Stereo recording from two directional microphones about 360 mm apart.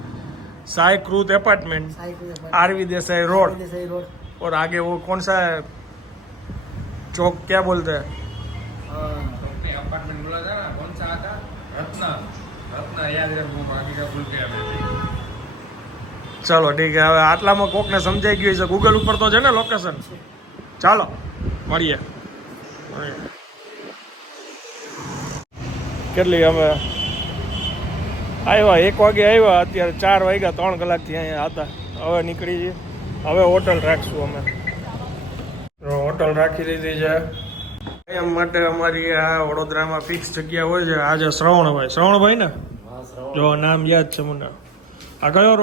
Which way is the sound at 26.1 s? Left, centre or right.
Centre.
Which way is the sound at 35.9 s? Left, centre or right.
Centre.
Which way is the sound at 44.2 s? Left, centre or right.
Left.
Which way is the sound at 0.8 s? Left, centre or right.
Centre.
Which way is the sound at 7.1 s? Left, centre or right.
Centre.